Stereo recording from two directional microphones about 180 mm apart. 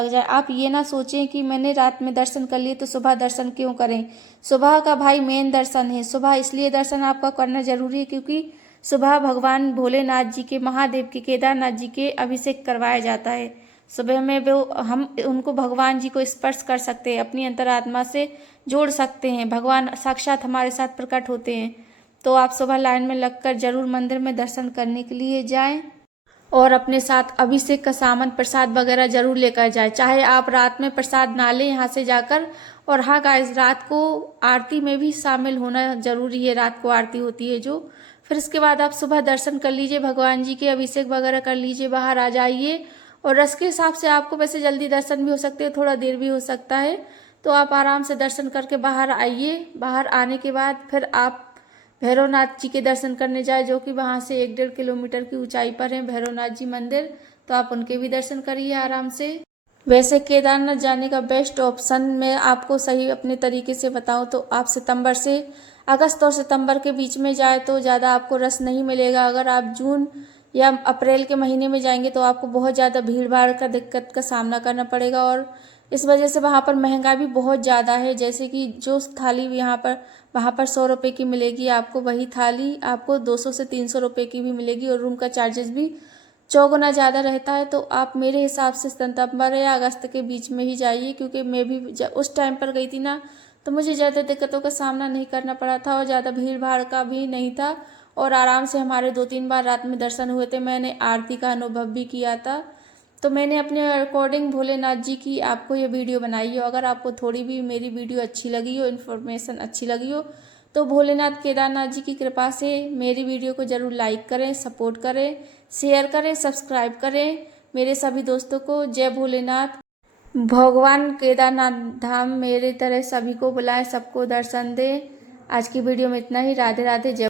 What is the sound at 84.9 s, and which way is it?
A woman's voice, 25° right (ahead or behind).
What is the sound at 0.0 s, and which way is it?
A woman's voice, 20° right (ahead or behind).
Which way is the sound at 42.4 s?
25° right (ahead or behind).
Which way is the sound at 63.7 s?
25° right (ahead or behind).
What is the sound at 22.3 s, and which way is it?
A woman's voice, 5° right (ahead or behind).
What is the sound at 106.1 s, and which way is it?
A woman's voice, 25° right (ahead or behind).